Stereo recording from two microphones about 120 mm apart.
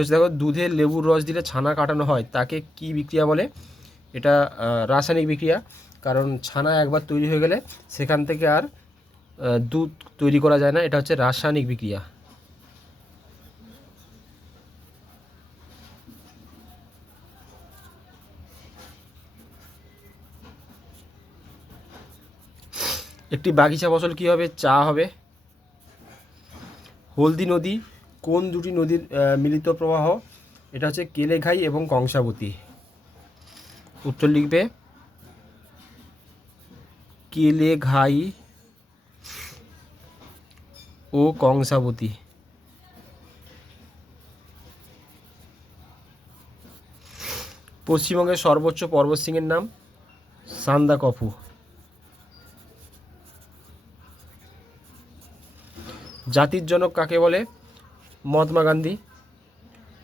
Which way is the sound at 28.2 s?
25° left (ahead or behind).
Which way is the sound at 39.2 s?
Centre (ahead or behind).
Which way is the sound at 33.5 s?
Centre (ahead or behind).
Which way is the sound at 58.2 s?
20° right (ahead or behind).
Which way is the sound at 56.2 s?
5° right (ahead or behind).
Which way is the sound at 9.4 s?
5° right (ahead or behind).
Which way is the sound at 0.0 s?
Centre (ahead or behind).